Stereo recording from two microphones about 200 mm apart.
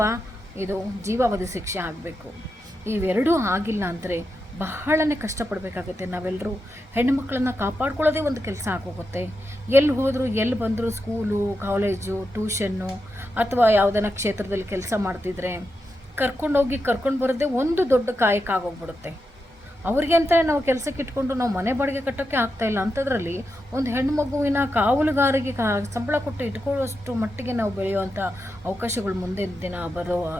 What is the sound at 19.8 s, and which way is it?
Speech, 10° right (ahead or behind).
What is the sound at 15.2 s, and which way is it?
Speech, 10° right (ahead or behind).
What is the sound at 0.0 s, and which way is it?
A woman's voice, 15° right (ahead or behind).